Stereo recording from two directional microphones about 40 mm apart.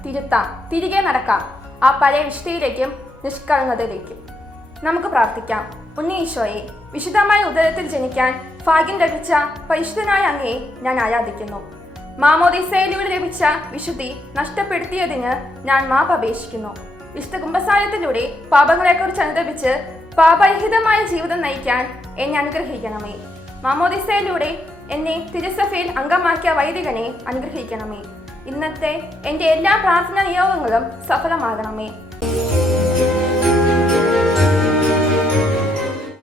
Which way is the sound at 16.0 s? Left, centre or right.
Right.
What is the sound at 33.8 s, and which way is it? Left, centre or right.
Jingle bell, centre.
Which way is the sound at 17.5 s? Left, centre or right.
Right.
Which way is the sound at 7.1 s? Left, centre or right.
Right.